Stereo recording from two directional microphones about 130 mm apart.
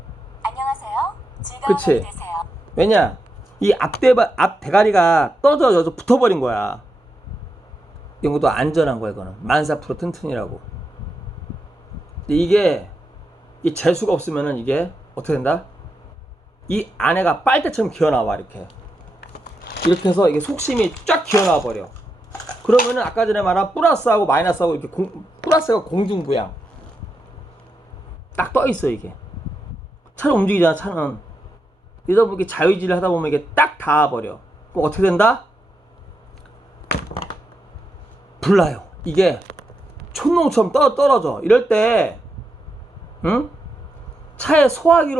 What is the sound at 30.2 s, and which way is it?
Speech, 10° left (ahead or behind).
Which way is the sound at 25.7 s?
35° left (ahead or behind).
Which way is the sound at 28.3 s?
15° left (ahead or behind).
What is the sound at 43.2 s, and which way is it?
Speech, 5° left (ahead or behind).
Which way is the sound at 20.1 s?
15° left (ahead or behind).